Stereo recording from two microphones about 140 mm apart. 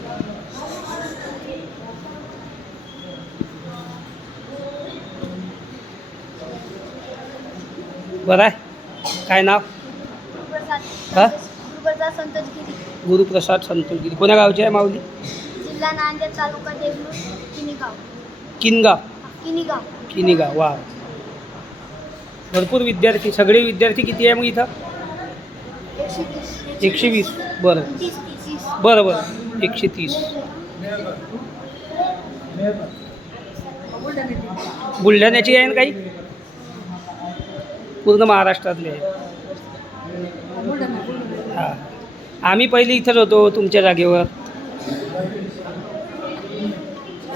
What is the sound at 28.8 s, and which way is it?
A man's voice, 5° left (ahead or behind).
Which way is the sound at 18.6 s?
5° right (ahead or behind).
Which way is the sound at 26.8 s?
65° right (ahead or behind).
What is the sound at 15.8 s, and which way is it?
A child's voice, 10° right (ahead or behind).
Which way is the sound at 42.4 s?
5° left (ahead or behind).